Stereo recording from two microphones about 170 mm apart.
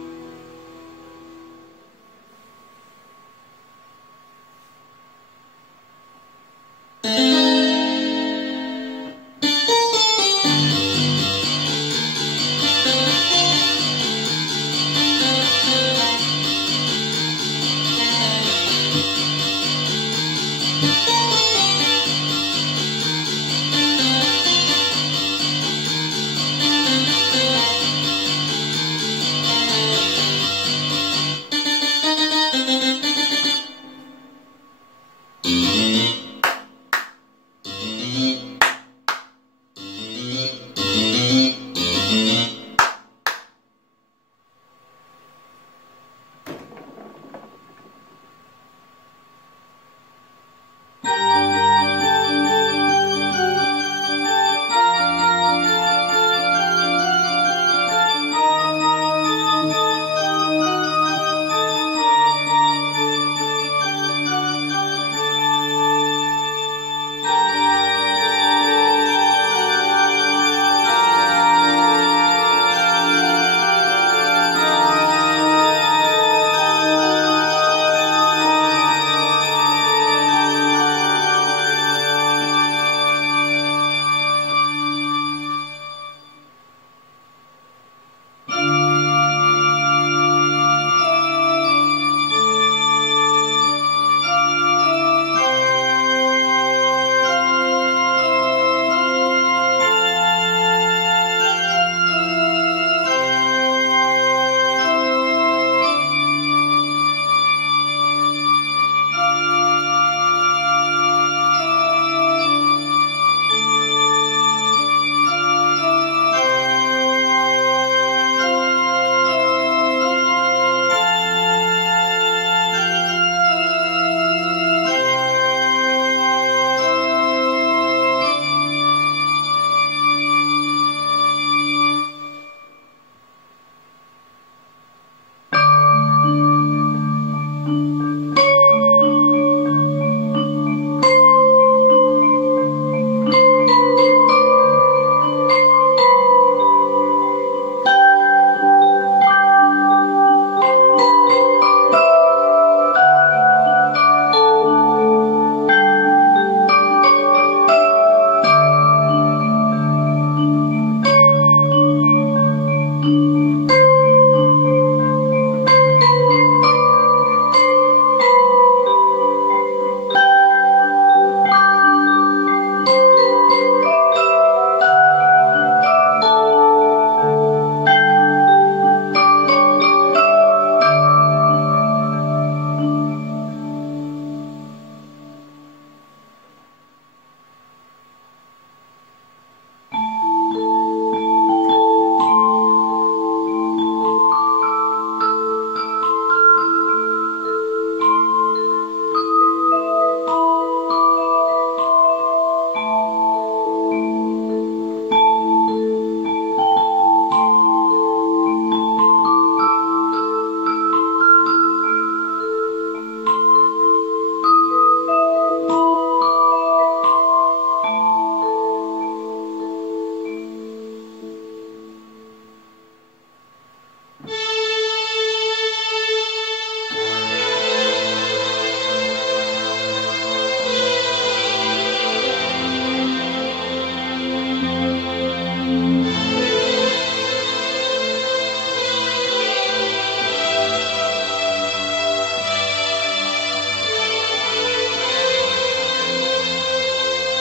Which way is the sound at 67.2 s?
25° left (ahead or behind).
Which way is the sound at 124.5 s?
25° left (ahead or behind).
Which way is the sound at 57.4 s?
25° left (ahead or behind).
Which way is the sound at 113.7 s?
60° left (ahead or behind).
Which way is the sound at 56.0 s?
25° left (ahead or behind).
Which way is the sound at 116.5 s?
15° left (ahead or behind).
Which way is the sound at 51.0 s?
25° left (ahead or behind).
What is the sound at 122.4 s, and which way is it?
Music, 25° left (ahead or behind).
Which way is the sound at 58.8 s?
30° left (ahead or behind).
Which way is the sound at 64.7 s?
30° left (ahead or behind).